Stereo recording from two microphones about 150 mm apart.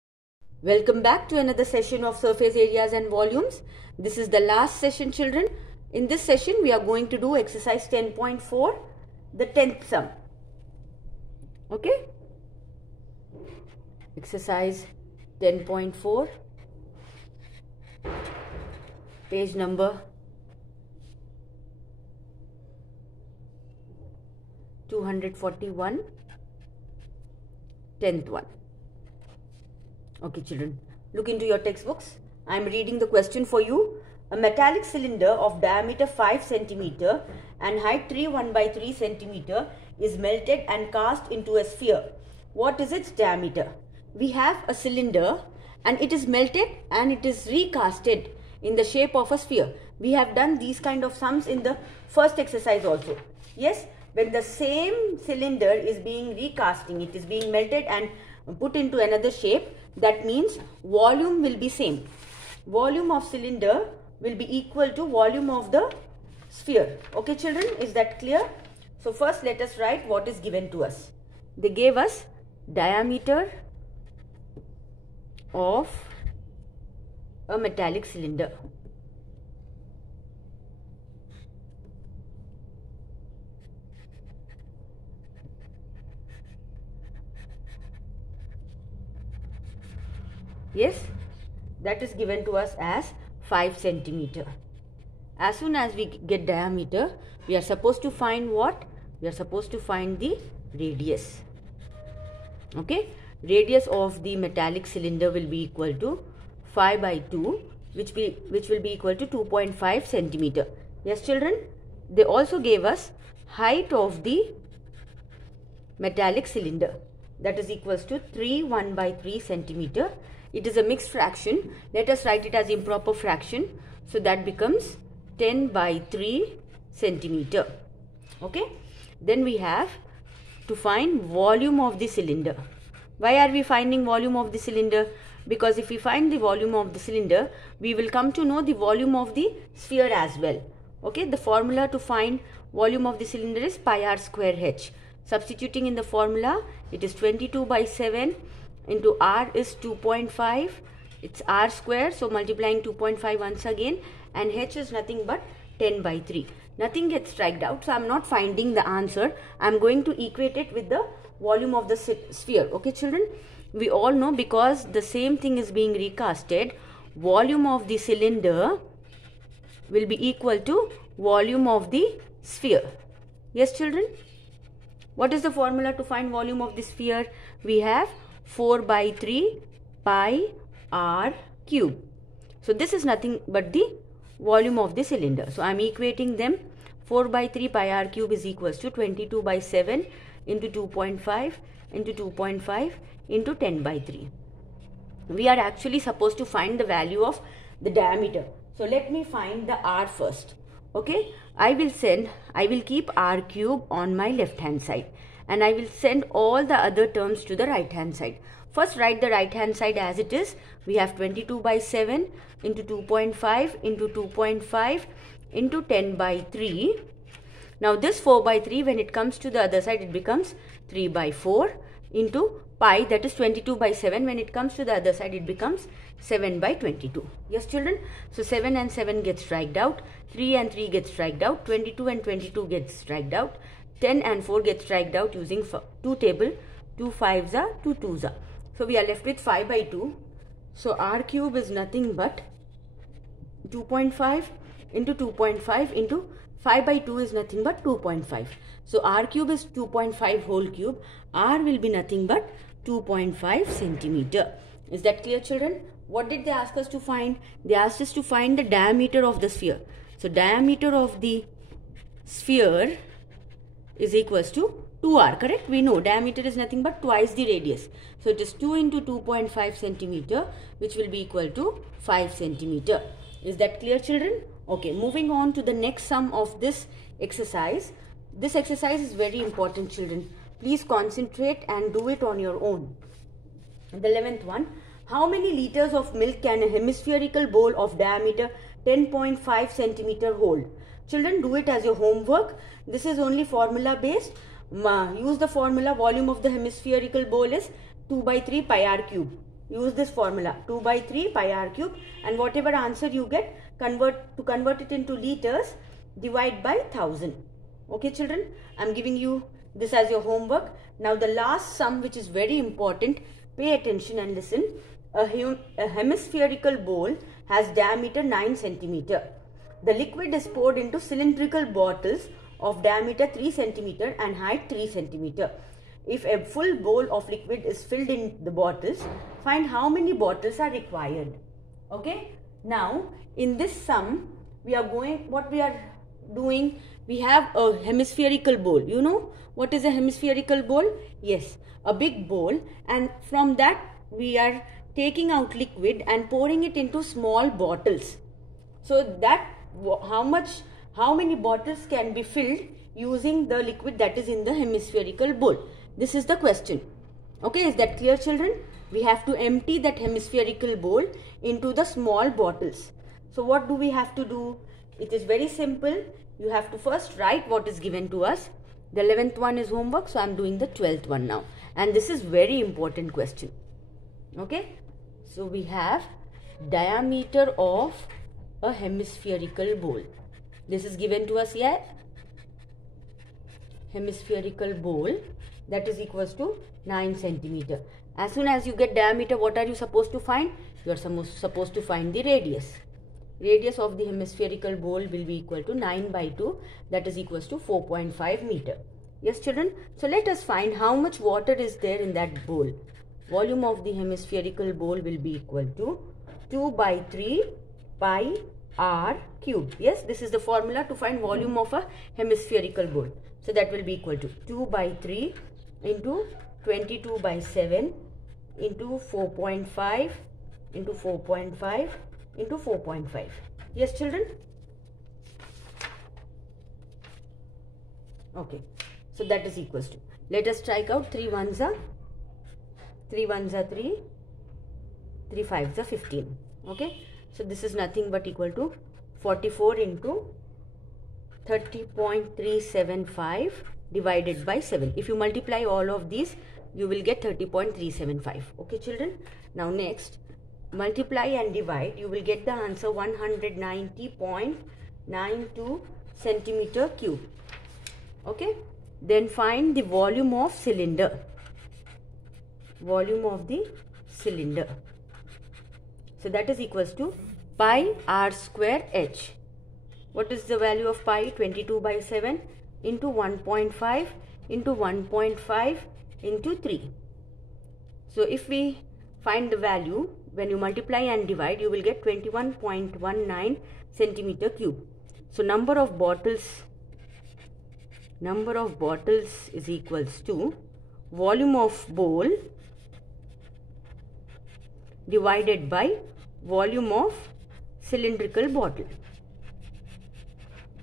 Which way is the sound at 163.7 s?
Centre (ahead or behind).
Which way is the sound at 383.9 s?
35° left (ahead or behind).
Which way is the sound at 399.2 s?
15° left (ahead or behind).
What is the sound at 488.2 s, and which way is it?
A woman's voice, 5° right (ahead or behind).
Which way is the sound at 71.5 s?
15° right (ahead or behind).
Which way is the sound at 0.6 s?
30° right (ahead or behind).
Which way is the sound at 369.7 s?
20° left (ahead or behind).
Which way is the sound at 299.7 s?
20° right (ahead or behind).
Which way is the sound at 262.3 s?
60° right (ahead or behind).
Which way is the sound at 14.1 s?
20° left (ahead or behind).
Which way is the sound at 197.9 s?
35° right (ahead or behind).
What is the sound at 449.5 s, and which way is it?
Speech, 25° right (ahead or behind).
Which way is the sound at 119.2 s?
5° left (ahead or behind).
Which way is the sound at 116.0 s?
Centre (ahead or behind).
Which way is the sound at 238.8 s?
15° right (ahead or behind).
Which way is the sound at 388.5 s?
Centre (ahead or behind).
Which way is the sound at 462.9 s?
20° left (ahead or behind).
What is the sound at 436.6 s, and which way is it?
A woman's voice, 5° right (ahead or behind).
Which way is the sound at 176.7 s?
10° right (ahead or behind).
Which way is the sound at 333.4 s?
35° right (ahead or behind).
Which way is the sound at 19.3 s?
15° left (ahead or behind).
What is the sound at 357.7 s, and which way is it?
A woman's voice, 30° right (ahead or behind).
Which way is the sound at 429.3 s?
25° right (ahead or behind).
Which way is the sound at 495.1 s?
10° right (ahead or behind).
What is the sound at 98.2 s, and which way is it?
A woman's voice, 5° right (ahead or behind).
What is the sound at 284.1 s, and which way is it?
A woman's voice, 10° right (ahead or behind).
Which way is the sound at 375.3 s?
20° left (ahead or behind).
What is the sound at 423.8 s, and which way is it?
A woman's voice, centre (ahead or behind).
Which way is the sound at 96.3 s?
20° right (ahead or behind).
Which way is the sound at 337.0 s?
35° right (ahead or behind).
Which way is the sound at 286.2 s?
25° right (ahead or behind).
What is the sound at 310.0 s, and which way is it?
A woman's voice, 20° right (ahead or behind).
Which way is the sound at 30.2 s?
10° right (ahead or behind).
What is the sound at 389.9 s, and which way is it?
A woman's voice, 15° left (ahead or behind).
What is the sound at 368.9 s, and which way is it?
A woman's voice, 15° right (ahead or behind).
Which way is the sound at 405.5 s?
15° left (ahead or behind).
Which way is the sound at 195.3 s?
5° right (ahead or behind).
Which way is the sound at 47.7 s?
35° right (ahead or behind).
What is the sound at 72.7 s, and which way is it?
A woman's voice, 10° left (ahead or behind).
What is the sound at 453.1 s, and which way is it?
A woman's voice, 5° right (ahead or behind).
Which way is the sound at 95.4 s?
5° left (ahead or behind).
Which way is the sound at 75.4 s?
10° left (ahead or behind).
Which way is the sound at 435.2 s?
15° left (ahead or behind).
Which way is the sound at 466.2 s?
15° left (ahead or behind).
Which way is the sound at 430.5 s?
25° left (ahead or behind).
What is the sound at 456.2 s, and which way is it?
A woman's voice, 15° right (ahead or behind).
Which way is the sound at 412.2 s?
10° left (ahead or behind).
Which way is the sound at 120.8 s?
15° right (ahead or behind).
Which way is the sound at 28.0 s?
5° left (ahead or behind).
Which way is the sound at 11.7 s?
10° right (ahead or behind).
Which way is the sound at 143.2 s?
5° right (ahead or behind).